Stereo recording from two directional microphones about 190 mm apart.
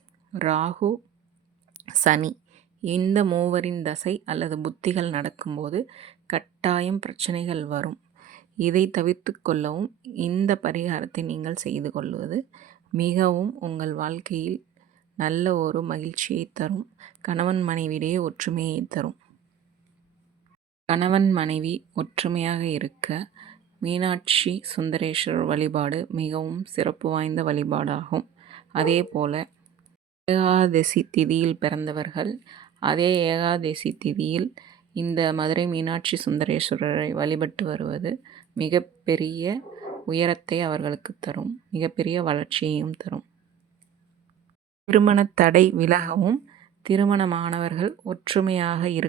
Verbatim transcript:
ராகு, சனி இந்த மூவரின் தசை அல்லது புத்திகள் நடக்கும்போது கட்டாயம் பிரச்சனைகள் வரும். இதை தவிர்த்து கொள்ளவும் இந்த பரிகாரத்தை நீங்கள் செய்து கொள்வது மிகவும் உங்கள் வாழ்க்கையில் நல்ல ஒரு மகிழ்ச்சியை தரும். கணவன் மனைவியிடையே ஒற்றுமையை தரும். கணவன் மனைவி ஒற்றுமையாக இருக்க மீனாட்சி சுந்தரேஸ்வரர் வழிபாடு மிகவும் சிறப்பு வாய்ந்த வழிபாடாகும். அதே போல் ஏகாதசி திதியில் பிறந்தவர்கள் அதே ஏகாதசி திதியில் இந்த மதுரை மீனாட்சி சுந்தரேஸ்வரரை வழிபட்டு வருவது மிகப்பெரிய உயரத்தை அவர்களுக்கு தரும். மிகப்பெரிய வளர்ச்சியையும் தரும். திருமண தடை விலகவும் திருமணமானவர்கள் ஒற்றுமையாக இருக்க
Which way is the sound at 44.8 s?
40° right (ahead or behind).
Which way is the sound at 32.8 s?
25° right (ahead or behind).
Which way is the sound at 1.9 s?
40° right (ahead or behind).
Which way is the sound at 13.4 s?
30° right (ahead or behind).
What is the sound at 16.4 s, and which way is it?
Speech, 45° right (ahead or behind).